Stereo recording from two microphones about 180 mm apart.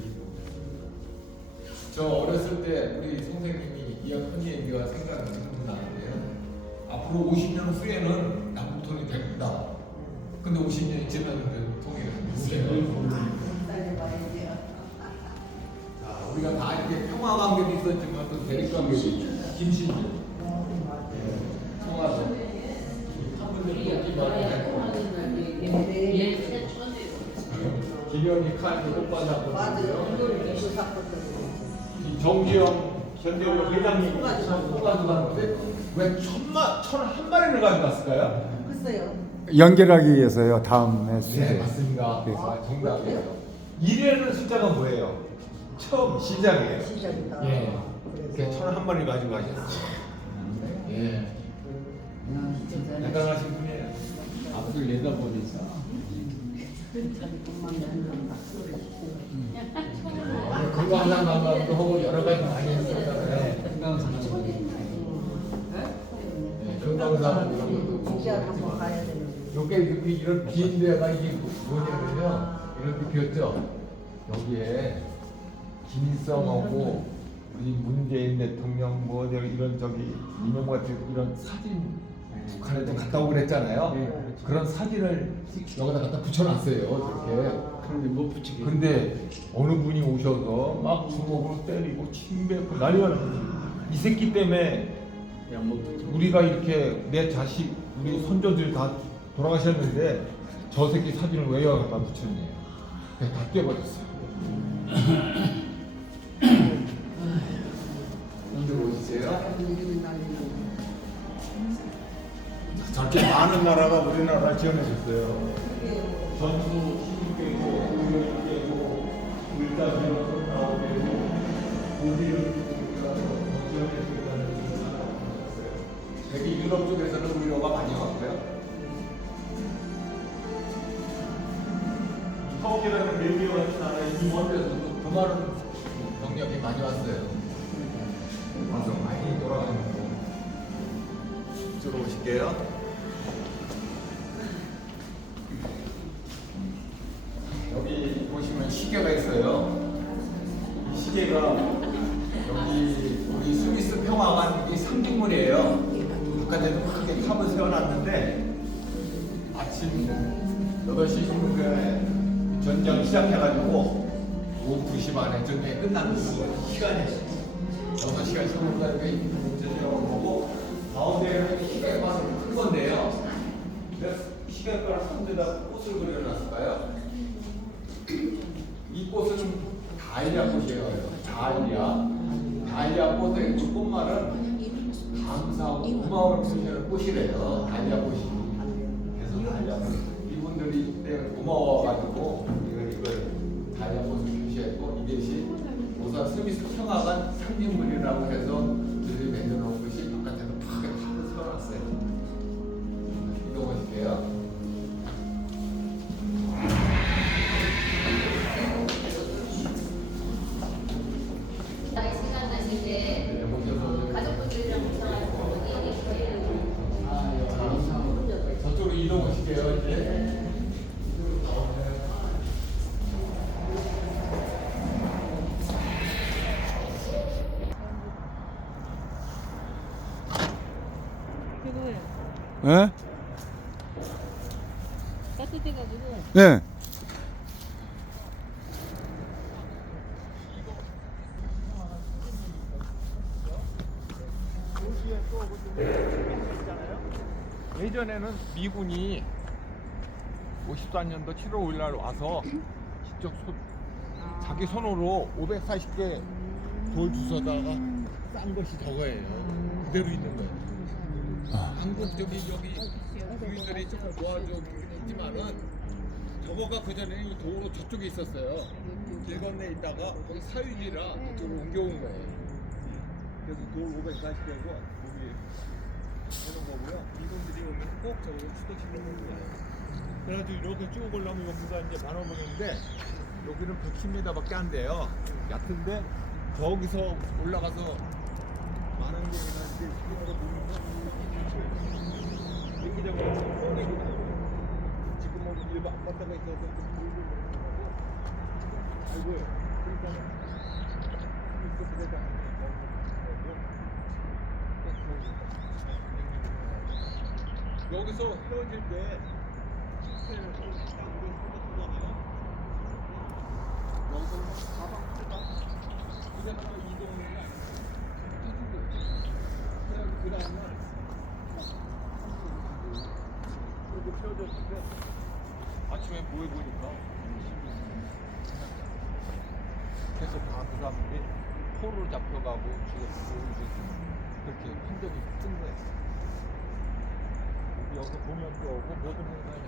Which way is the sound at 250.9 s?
10° left (ahead or behind).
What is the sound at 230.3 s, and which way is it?
Vehicle, 25° right (ahead or behind).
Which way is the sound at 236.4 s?
Centre (ahead or behind).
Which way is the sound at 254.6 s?
5° left (ahead or behind).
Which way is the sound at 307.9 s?
65° right (ahead or behind).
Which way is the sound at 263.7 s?
70° left (ahead or behind).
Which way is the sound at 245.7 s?
65° left (ahead or behind).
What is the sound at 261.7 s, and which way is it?
Speech, 65° left (ahead or behind).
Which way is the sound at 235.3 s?
30° right (ahead or behind).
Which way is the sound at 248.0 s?
Centre (ahead or behind).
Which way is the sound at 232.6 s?
10° right (ahead or behind).